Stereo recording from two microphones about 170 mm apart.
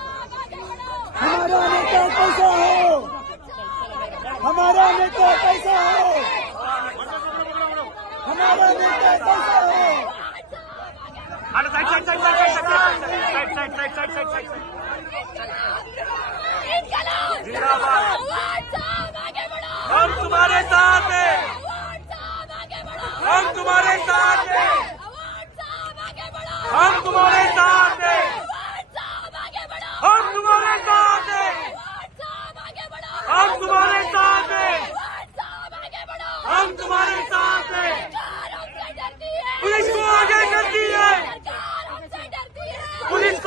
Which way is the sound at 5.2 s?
Centre (ahead or behind).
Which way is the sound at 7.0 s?
30° right (ahead or behind).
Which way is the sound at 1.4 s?
30° right (ahead or behind).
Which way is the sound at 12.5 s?
Centre (ahead or behind).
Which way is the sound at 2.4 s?
35° right (ahead or behind).